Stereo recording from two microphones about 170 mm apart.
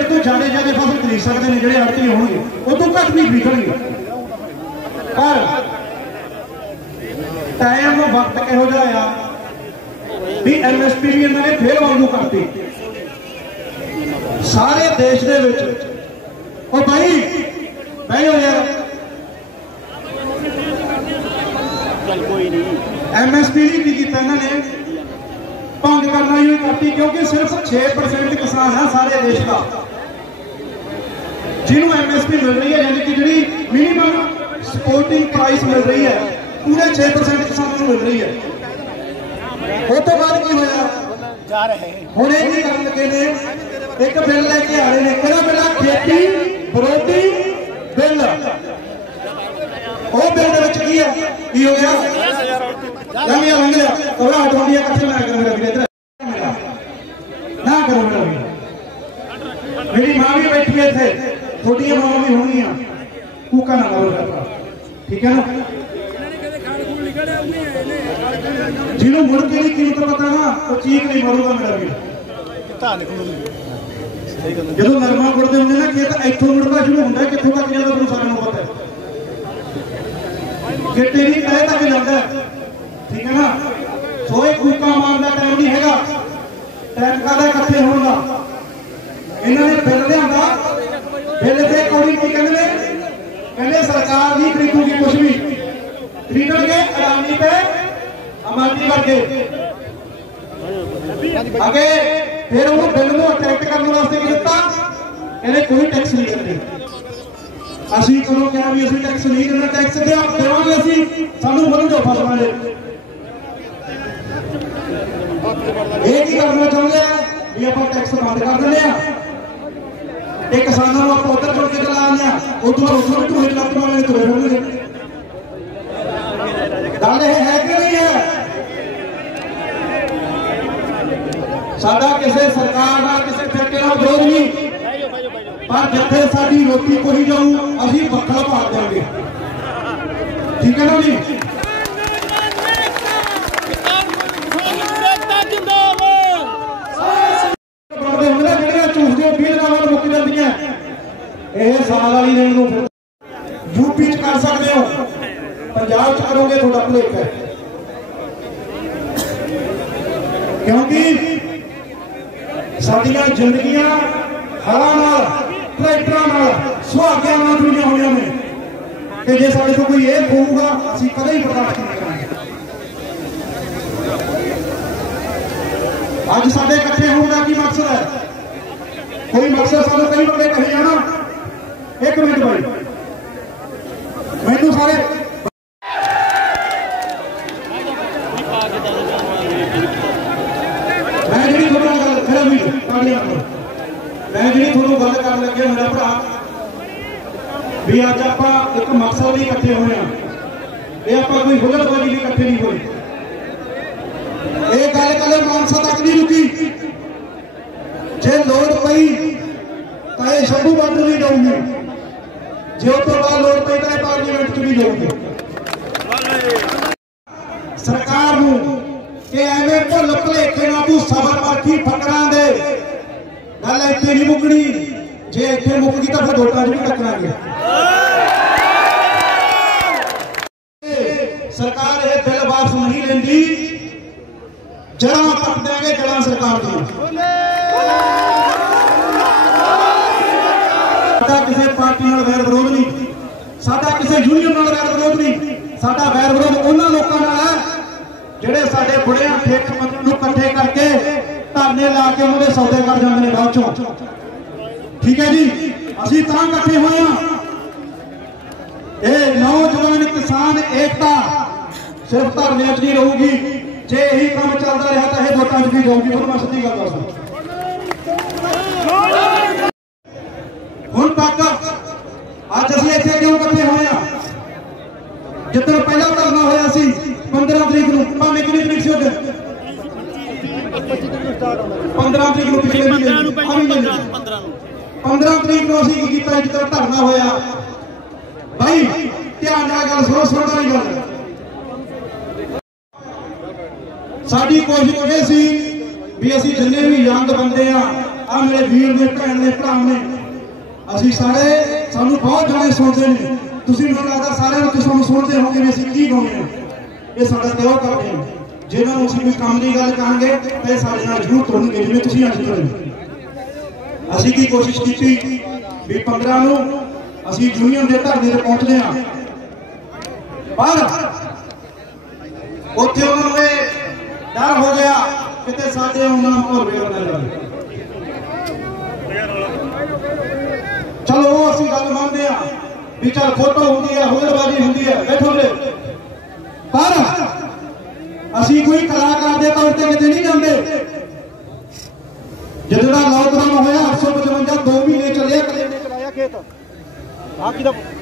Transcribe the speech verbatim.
तो ज़्यादा ज़्यादा फसल खरीद सकते हैं जो आड़ती होंगे, वो तो घट भी खरीदणगे। पर टाइम वक्त किहो जिहा आ भी एम एस पी भी इन्होंने फिर वांगू करती सारे देश दे विच। ओ भाई भाई हो यार एम एस पी की किया इन्होंने भंग करना ही करती, क्योंकि सिर्फ छे परसेंट किसान है सारे देश का जिन्होंने एम एस पी मिल रही है, यानी कि जी मिनिमम सपोर्टिंग प्राइस मिल रही है पूरे छे परसेंट किसानों को मिल रही है। वो तो बाद की होया हुण ये कर लगे ने एक बिल लेके आ रहे हैं, किहड़ा बिल? खेती विरोधी बिल। वो बिल दे विच की है की हो गया जमीन लंघ लिया और आठवंडिया कट्ठे ना करो मेरा इधर ना करो मेरा। मेरी मां भी बैठी है थे, छोटी मां भी होनी कूका ना करो, ठीक है ना। जिन्होंने मुड़ के नहीं कीमत पता ना तो चीख नहीं मारूगा मेरा भी। जो नरमा गुड़ते होंगे ना खेत इतों मुड़ना शुरू होता है, कितों तक जाता तुम सारे पता है कि तेरी तय तक जाता है, ठीक है ना। सोए कूका मारने का टाइम नहीं है, टाइम का इकट्ठे होगा। इन्होंने बिल लिया बिल के अकॉर्डिंग की कहते कहते सरकार नहीं खरीदूगी कुछ भी, खरीदणगे अडानी पे अमानी करके आगे। फिर वो बिल को अट्रैक्ट करने वास्ते की दिता इन्हें कोई टैक्स नहीं करते। असी करो क्या भी असी टैक्स नहीं करना, टैक्स देवांगे असी सानू बन दो फसलों के। एक ही करना चाहते हैं भी आप टैक्स बंद कर दें, एक किसानों को आप उधर छोड़ के चला आने उधर उधर टूहे लत्त मारने तुरे होंगे। गल है कि नहीं है? साडा किसी सरकार का किसी ठेके का विरोध नहीं, पर जिथे साडी रोटी कोई जाऊ असीं बक्खल पा देंगे, ठीक है ना जी। चूसदियां बीस दिन बाद मुक जांदियां, यह साल वाली दिन यूपी च कर सकते हो, पंजाब च करोगे थोड़ा भुलेखा है, क्योंकि साडियां जिंदगियां हरां नाल ट्रैक्टरां नाल सुहागियां नाल जुड़ियां होईयां ने कि जे साडे कोल कोई ये होऊगा असीं कदे ही बर्दाश्त नहीं करांगे। अज साडे इकट्ठे होने का की मकसद है? कोई मकसद सानूं कई बंदे कहे जाना एक मिनट भाई मैनू सारे मैं जी थोड़ा गल मेरा भी मैं जी थोड़ा गल कर लगे मेरा भरा भी अज आप एक मकसद ही इकट्ठे होए हैं ये आप कोई हुलड़बाजी भी इकट्ठे नहीं होए ये गल कल मानसा तक नहीं रुकी जे लोड़ पई तो यह शंभू बॉर्डर भी जाऊंगी जो तो बाद लोड़ पई तो पार्लीमेंट च भी जाऊंगी सरकार नूं कि एवें भुल भुलेखे नाल तू सबर पाखी फकरां दे गल इत्थे नहीं मुकनी जे इत्थे मुक गई तो फिर वोटां च भी टकरांगे सरकार ये बिल वापस नहीं लेंदी जड़ां पट देंगे जड़ां सरकार दी साडा किसी पार्टी नाल वैर विरोध नहीं साडा किसी यूनियन नाल वैर विरोध नहीं साडा वैर विरोध उन्हां लोकां नाल है ਜਿਹੜੇ ਸਾਡੇ ਬੁੜਿਆਂ ਠੇਕ ਨੂੰ ਇਕੱਠੇ ਕਰਕੇ ਧਰਨੇ ਲਾ ਕੇ ਉਹਦੇ ਸੌਦੇ ਕਰ ਜਾਂਦੇ ਨੇ ਬਾਅਦ ਚੋਂ ਠੀਕ ਹੈ ਜੀ ਅਸੀਂ ਤਾਂ ਇਕੱਠੇ ਹੋਏ ਆ ਇਹ ਨੌਜਵਾਨ ਕਿਸਾਨ ਏਕਤਾ ਸਿਰਫ ਧਰਨੇ 'ਚ ਨਹੀਂ ਰਹੂਗੀ ਜੇ ਇਹੀ ਕੰਮ ਚੱਲਦਾ ਰਿਹਾ ਤਾਂ ਇਹ ਵੋਟਾਂ 'ਚ ਵੀ ਜਾਊਗੀ ਤੁਹਾਨੂੰ ਮੈਂ ਸਿੱਧੀ ਗੱਲ ਦੱਸਦਾ ਹੁਣ ਤੱਕ ਅੱਜ ਅਸੀਂ ਇੱਥੇ ਕਿਉਂ ਇਕੱਠੇ ਹੋਏ ਆ ਜਿੱਦਣ ਪਹਿਲਾ ਧਰਨਾ ਹੋਇਆ ਸੀ पंद्रह तरीक भावे कि तरीक से पंद्रह तरीक पिछले पंद्रह तरीक जो धरना होया भाई ध्यान नाल गल सुनो सुनदा नहीं गल साडी कोशिश ये सी भी असीं जिन्ने भी यंग बंदे आ आ मेरे वीर ने भैन ने भरा ने असीं सारे सानू बहुत जाने सुनते हैं तुसीं मैनूं लगदा सारे तुसीं सुनते होगे भी असीं की गाउंदे हैं ये साडा त्यो करते हैं जिन्होंने असीं कोई काम की गल कहांगे तो साडे नाल जरूर तुरनगे जिवें तुसीं अज तुरे असीं की कोशिश की भी पंद्रह नूं असीं यूनियन के धरने ते पहुंचदे हां पर उत्थे उन्हां नूं डर हो गया किते साडे उन्हां नूं भुल गए चलो असीं गल मंनदे हां भी चल फोटो हुंदी है हुलड़बाजी हुंदी है बैठो ले पर असीं कोई कलाकार के तौर पर कितने नहीं जाते जो लॉकडाउन होया आठ सौ पचवंजा दो महीने चलिया कदे चलाया खेत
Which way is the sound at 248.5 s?
70° left (ahead or behind).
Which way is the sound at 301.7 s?
70° left (ahead or behind).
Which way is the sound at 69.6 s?
70° left (ahead or behind).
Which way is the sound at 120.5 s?
70° left (ahead or behind).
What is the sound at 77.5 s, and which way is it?
A man's voice, 55° left (ahead or behind).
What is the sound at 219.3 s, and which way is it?
Music, 80° left.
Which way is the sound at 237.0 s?
70° left (ahead or behind).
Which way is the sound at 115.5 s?
50° left (ahead or behind).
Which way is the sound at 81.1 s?
70° left (ahead or behind).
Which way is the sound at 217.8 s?
70° left (ahead or behind).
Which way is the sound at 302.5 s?
75° left (ahead or behind).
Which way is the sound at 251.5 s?
60° left (ahead or behind).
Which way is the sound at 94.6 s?
65° left (ahead or behind).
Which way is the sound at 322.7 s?
70° left (ahead or behind).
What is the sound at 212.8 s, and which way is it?
A man's voice, 70° left (ahead or behind).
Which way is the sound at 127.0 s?
65° left (ahead or behind).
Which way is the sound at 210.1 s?
75° left (ahead or behind).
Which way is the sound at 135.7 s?
65° left (ahead or behind).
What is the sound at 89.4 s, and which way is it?
A man's voice, 65° left (ahead or behind).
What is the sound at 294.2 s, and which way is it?
A man's voice, 70° left (ahead or behind).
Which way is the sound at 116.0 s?
70° left (ahead or behind).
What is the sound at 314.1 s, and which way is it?
A man's voice, 80° left.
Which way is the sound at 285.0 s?
70° left (ahead or behind).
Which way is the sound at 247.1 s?
65° left (ahead or behind).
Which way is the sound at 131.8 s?
65° left (ahead or behind).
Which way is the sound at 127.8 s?
65° left (ahead or behind).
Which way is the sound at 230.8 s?
65° left (ahead or behind).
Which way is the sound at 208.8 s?
75° left (ahead or behind).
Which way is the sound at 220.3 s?
80° left.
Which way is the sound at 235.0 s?
80° left.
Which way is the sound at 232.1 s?
80° left.